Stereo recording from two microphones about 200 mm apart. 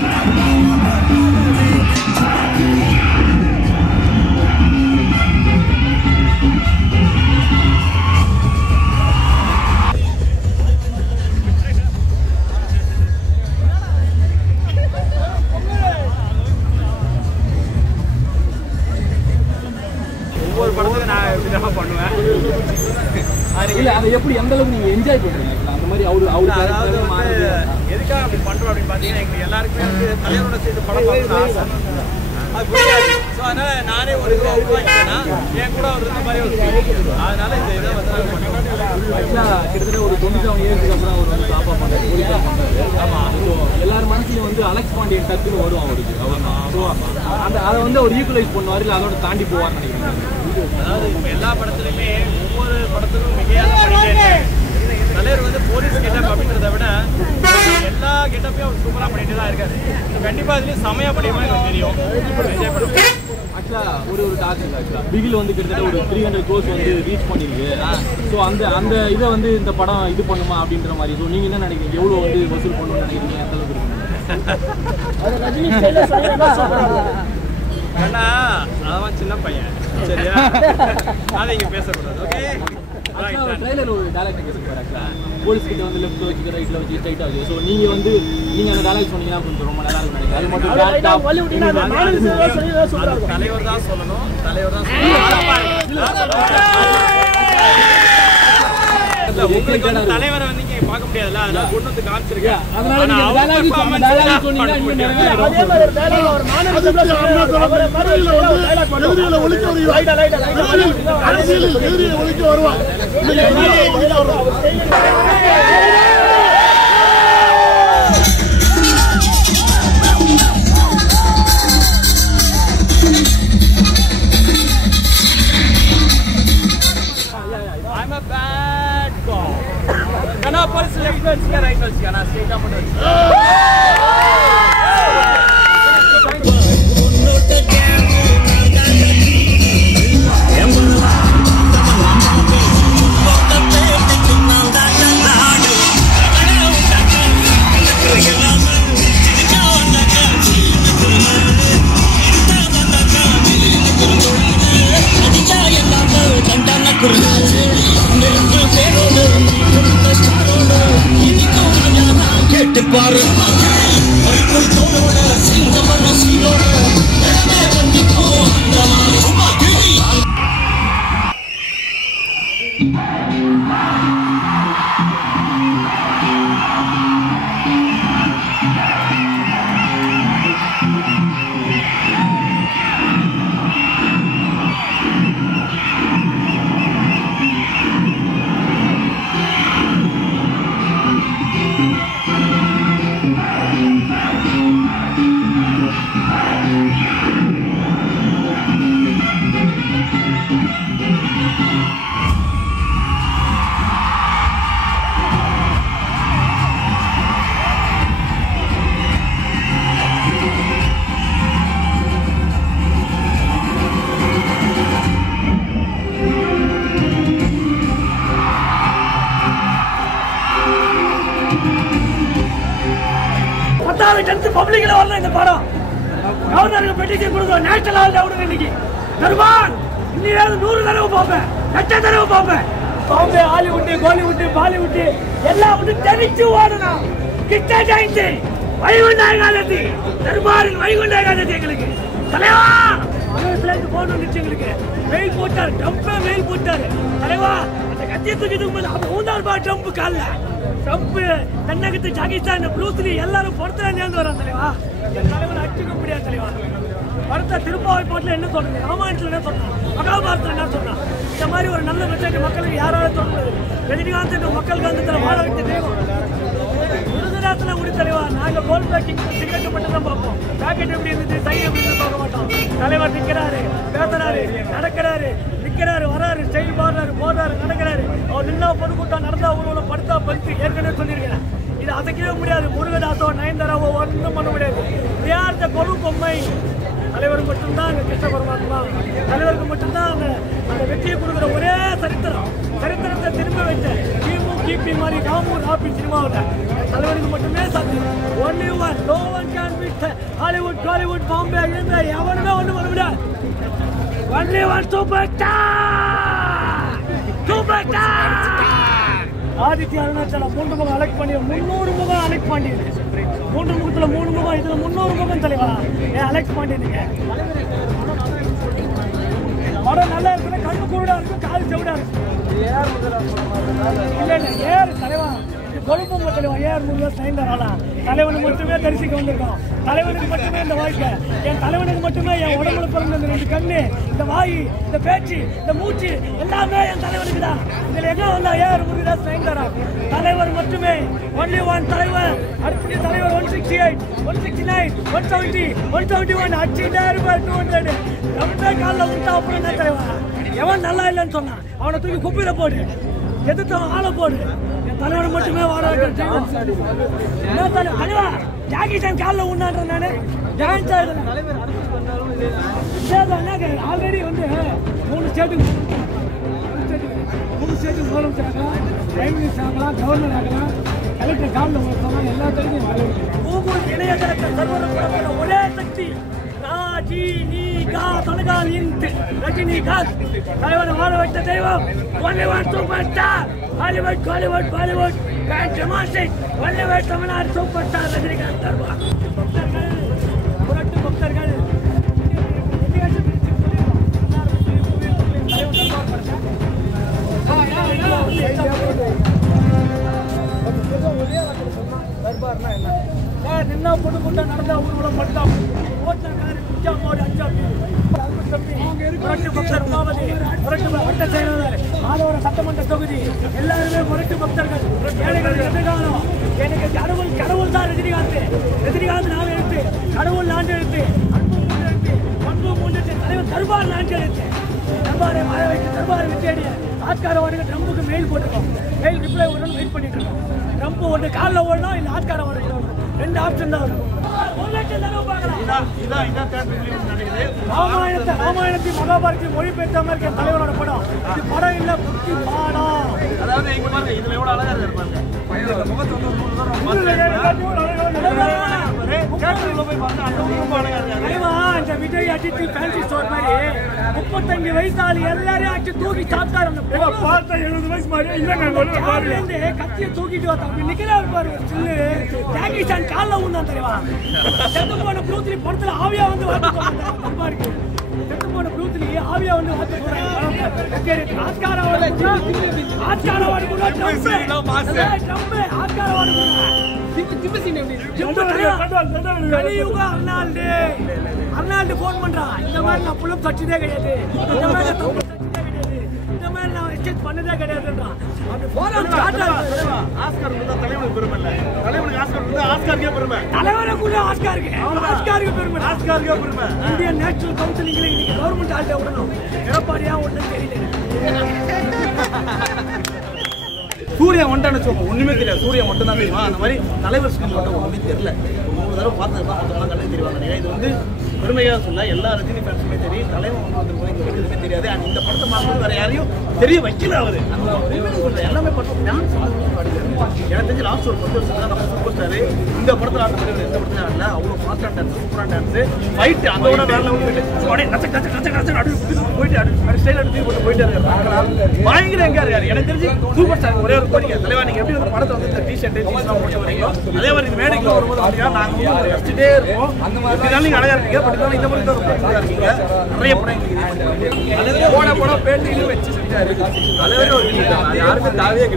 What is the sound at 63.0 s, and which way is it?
Speech, 45° left (ahead or behind).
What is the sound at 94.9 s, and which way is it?
Speech, centre (ahead or behind).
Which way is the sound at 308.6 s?
55° left (ahead or behind).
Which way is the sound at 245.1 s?
5° right (ahead or behind).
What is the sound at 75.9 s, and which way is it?
Speech, 15° right (ahead or behind).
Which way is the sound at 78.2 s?
5° right (ahead or behind).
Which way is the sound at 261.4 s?
Centre (ahead or behind).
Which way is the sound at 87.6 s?
20° left (ahead or behind).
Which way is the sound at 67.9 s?
25° left (ahead or behind).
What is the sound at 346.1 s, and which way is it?
Speech, 5° left (ahead or behind).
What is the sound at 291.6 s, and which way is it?
Speech, centre (ahead or behind).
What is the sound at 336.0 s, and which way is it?
Speech, centre (ahead or behind).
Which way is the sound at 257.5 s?
5° left (ahead or behind).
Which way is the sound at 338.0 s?
Centre (ahead or behind).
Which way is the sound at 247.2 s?
Centre (ahead or behind).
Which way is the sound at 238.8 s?
10° right (ahead or behind).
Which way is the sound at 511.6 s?
5° right (ahead or behind).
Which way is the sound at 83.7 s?
25° left (ahead or behind).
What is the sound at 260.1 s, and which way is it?
Speech, centre (ahead or behind).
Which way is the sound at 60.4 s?
5° right (ahead or behind).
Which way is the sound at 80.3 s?
30° right (ahead or behind).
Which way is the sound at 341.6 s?
Centre (ahead or behind).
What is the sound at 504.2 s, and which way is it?
Speech, 5° right (ahead or behind).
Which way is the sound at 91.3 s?
10° right (ahead or behind).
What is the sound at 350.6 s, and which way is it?
Speech, centre (ahead or behind).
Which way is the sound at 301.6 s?
Centre (ahead or behind).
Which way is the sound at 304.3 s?
5° left (ahead or behind).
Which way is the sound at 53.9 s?
35° left (ahead or behind).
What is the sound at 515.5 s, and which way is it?
Speech, centre (ahead or behind).